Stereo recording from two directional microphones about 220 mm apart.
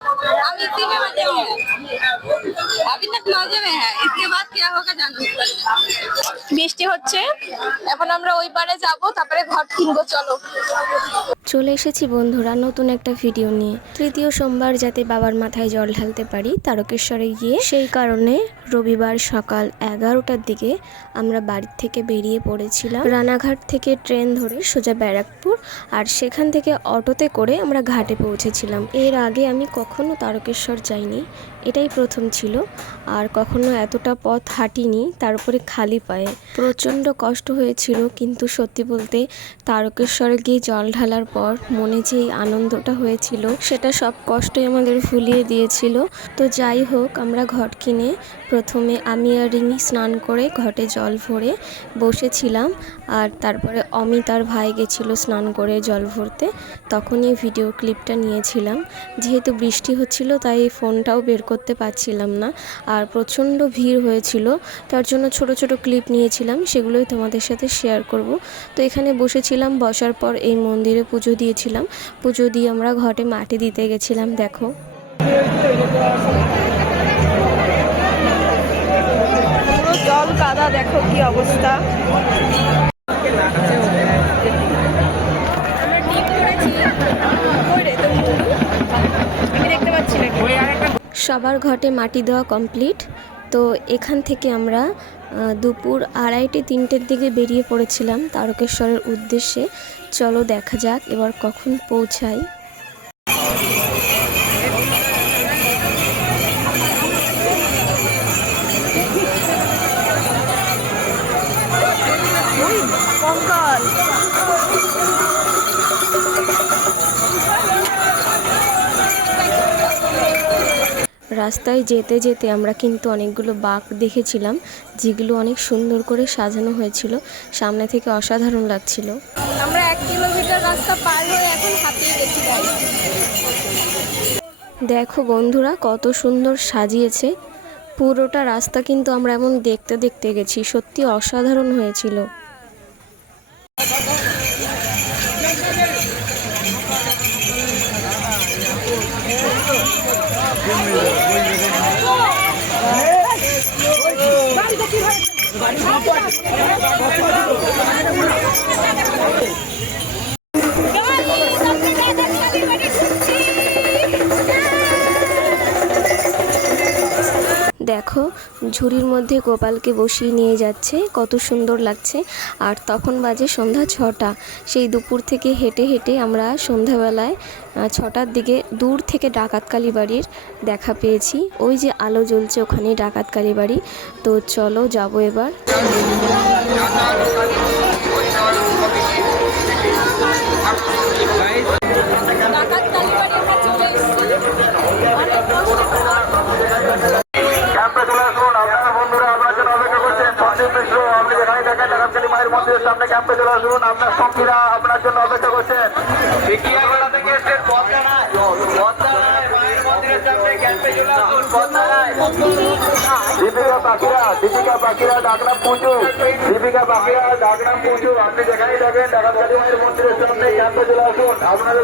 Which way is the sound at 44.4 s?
50° right (ahead or behind).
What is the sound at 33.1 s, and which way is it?
A woman's voice, 50° right (ahead or behind).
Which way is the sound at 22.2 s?
45° right (ahead or behind).